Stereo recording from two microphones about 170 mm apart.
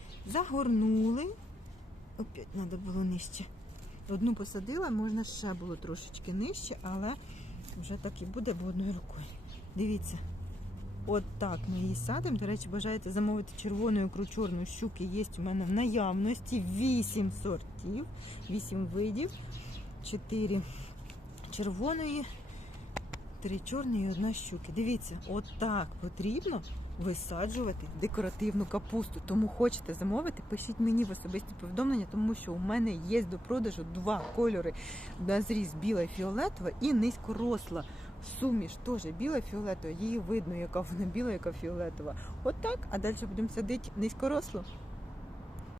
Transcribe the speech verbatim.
Загорнули. Опять треба було нижче. Одну посадила, можна ще було трошечки нижче, але вже так і буде, бо одною рукою. Дивіться. От так ми її садимо. До речі, бажаєте замовити червону ікру чорну щуки, є у мене в наявності. вісім сортів, вісім видів. чотири червоної, три чорної і одна щуки. Дивіться, от так потрібно висаджувати декоративну капусту. Тому хочете замовити, пишіть мені в особисті повідомлення, тому що у мене є до продажу два кольори на зріз: біла і фіолетова і низькоросла суміш, теж біла і фіолетова. Її видно, яка вона біла, яка фіолетова. От так, а далі будемо садити низькорослу.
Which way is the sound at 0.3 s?
40° left (ahead or behind).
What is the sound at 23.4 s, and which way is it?
Speech, 45° left (ahead or behind).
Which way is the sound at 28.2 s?
Centre (ahead or behind).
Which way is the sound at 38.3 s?
10° left (ahead or behind).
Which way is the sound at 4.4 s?
25° left (ahead or behind).